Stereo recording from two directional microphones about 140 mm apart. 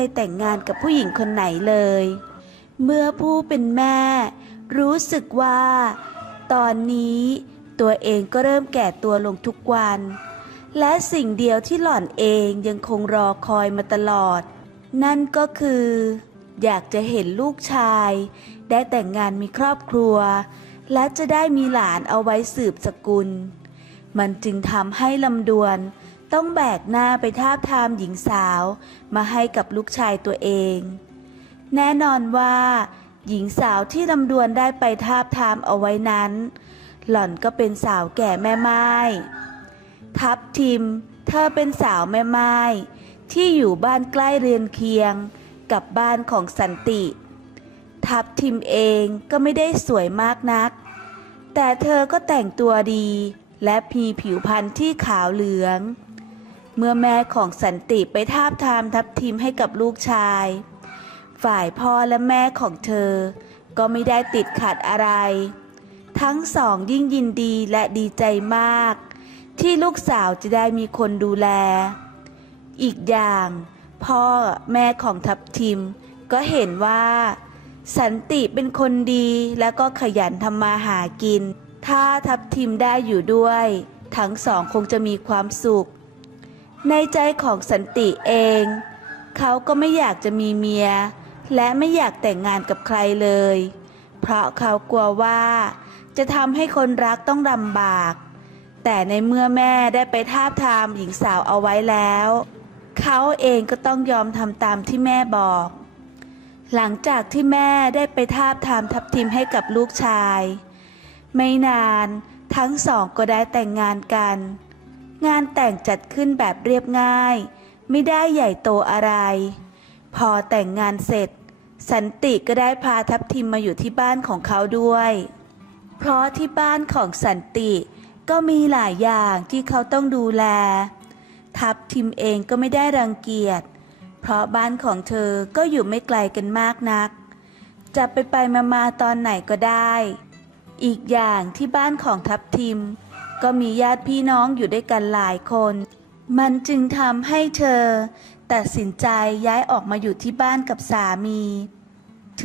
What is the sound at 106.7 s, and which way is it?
Speech, 45° right (ahead or behind).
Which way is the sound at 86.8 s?
45° right (ahead or behind).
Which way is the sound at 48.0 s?
45° right (ahead or behind).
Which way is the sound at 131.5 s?
50° right (ahead or behind).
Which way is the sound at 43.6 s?
45° right (ahead or behind).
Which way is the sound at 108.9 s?
50° right (ahead or behind).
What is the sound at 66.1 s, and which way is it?
Speech, 45° right (ahead or behind).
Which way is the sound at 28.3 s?
55° right (ahead or behind).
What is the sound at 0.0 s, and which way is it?
A woman's voice, 45° right (ahead or behind).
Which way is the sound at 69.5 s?
40° right (ahead or behind).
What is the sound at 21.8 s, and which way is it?
Speech, 50° right (ahead or behind).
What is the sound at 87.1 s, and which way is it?
Speech, 45° right (ahead or behind).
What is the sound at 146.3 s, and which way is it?
A woman's voice, 50° right (ahead or behind).